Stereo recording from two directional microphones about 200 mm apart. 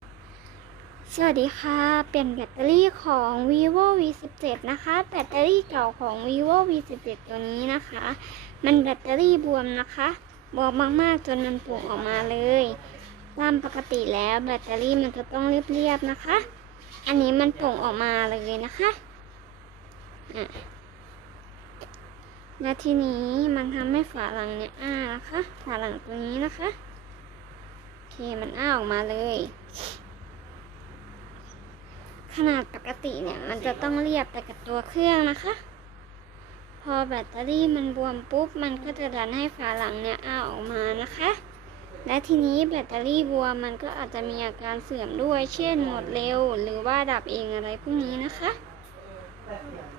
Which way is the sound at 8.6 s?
40° right (ahead or behind).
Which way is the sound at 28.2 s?
15° right (ahead or behind).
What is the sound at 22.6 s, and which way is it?
A woman's voice, 30° right (ahead or behind).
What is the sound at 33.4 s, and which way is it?
A woman's voice, 10° left (ahead or behind).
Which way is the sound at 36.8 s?
25° right (ahead or behind).